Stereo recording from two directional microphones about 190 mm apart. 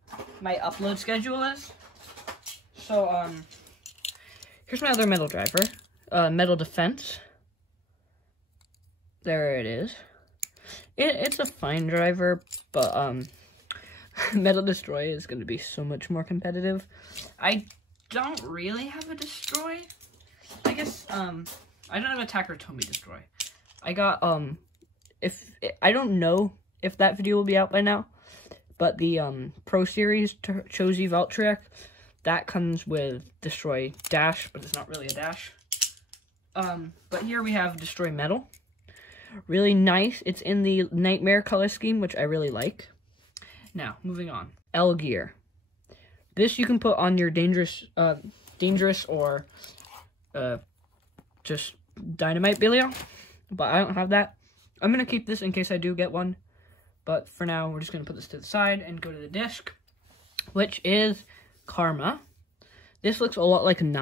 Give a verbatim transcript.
my upload schedule is. So, um, here's my other metal driver, uh, Metal Defense. There it is. It, it's a fine driver, but, um, Metal Destroy is going to be so much more competitive. I don't really have a Destroy. I guess, um, I don't have a Takara Destroy. I got, um, if, I don't know if that video will be out by now, but the, um, Pro Series Chozy Valtryek, that comes with Destroy Dash, but it's not really a Dash. Um, but here we have Destroy Metal. Really nice. It's in the Nightmare color scheme, which I really like. Now, moving on. L-Gear. This you can put on your dangerous, uh, dangerous or, uh, just Dynamite Belial, but I don't have that. I'm going to keep this in case I do get one, but for now, we're just going to put this to the side and go to the disc, which is Karma. This looks a lot like a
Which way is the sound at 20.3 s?
Centre (ahead or behind).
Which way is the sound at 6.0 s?
10° left (ahead or behind).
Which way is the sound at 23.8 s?
10° left (ahead or behind).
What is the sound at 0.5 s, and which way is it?
Speech, centre (ahead or behind).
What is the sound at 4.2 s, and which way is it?
Speech, 5° left (ahead or behind).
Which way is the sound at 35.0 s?
5° left (ahead or behind).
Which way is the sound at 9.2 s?
10° left (ahead or behind).